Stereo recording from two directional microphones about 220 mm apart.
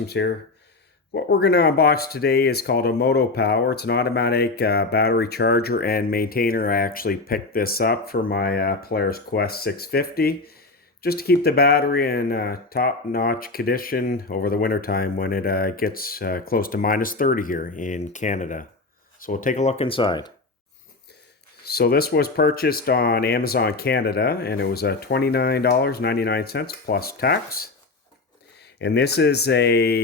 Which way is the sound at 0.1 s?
55° left (ahead or behind).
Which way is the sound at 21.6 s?
45° left (ahead or behind).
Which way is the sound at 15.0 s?
40° left (ahead or behind).